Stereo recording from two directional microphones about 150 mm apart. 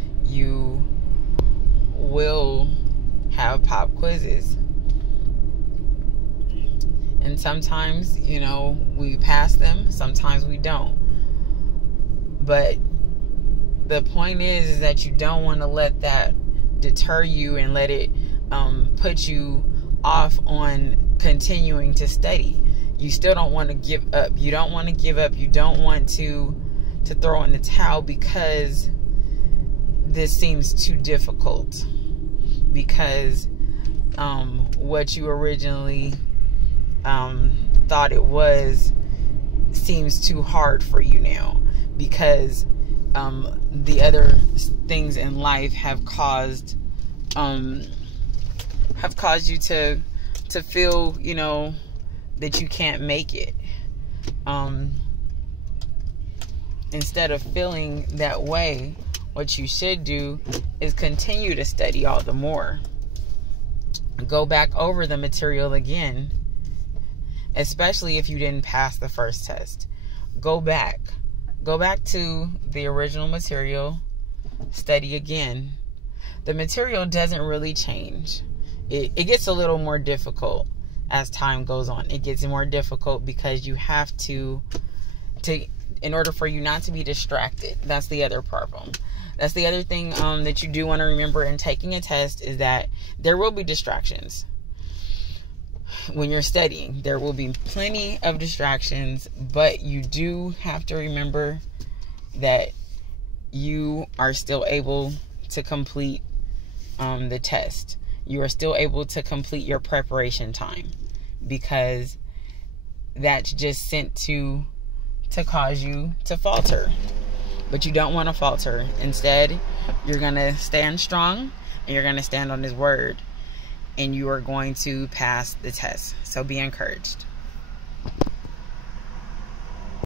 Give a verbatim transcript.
you will have pop quizzes. And sometimes, you know, we pass them, sometimes we don't. But the point is, is that you don't want to let that deter you and let it um, put you off on continuing to study. You still don't want to give up. You don't want to give up. You don't want to to throw in the towel because this seems too difficult. Because um, what you originally um, thought it was seems too hard for you now. Because um, the other things in life have caused um, have caused you to to feel, you know, that you can't make it. Um, instead of feeling that way, what you should do is continue to study all the more. Go back over the material again, especially if you didn't pass the first test. Go back. Go back to the original material. Study again. The material doesn't really change. It, it gets a little more difficult as time goes on. It gets more difficult because you have to, to in order for you not to be distracted. That's the other problem. That's the other thing um, that you do want to remember in taking a test, is that there will be distractions. When you're studying, there will be plenty of distractions, but you do have to remember that you are still able to complete um, the test. You are still able to complete your preparation time, because that's just sent to to cause you to falter. But you don't want to falter. Instead, you're going to stand strong and you're going to stand on His word, and you are going to pass the test. So be encouraged.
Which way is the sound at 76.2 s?
20° left (ahead or behind).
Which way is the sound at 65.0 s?
25° left (ahead or behind).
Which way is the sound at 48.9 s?
15° left (ahead or behind).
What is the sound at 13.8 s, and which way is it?
Speech, 30° left (ahead or behind).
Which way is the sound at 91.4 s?
25° left (ahead or behind).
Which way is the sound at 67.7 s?
25° left (ahead or behind).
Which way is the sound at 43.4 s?
25° left (ahead or behind).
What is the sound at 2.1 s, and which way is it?
Speech, 30° left (ahead or behind).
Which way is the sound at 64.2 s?
25° left (ahead or behind).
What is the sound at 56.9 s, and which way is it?
Speech, 20° left (ahead or behind).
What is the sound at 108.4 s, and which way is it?
Speech, 35° left (ahead or behind).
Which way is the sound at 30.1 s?
25° left (ahead or behind).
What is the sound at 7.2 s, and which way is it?
Speech, 25° left (ahead or behind).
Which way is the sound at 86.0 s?
30° left (ahead or behind).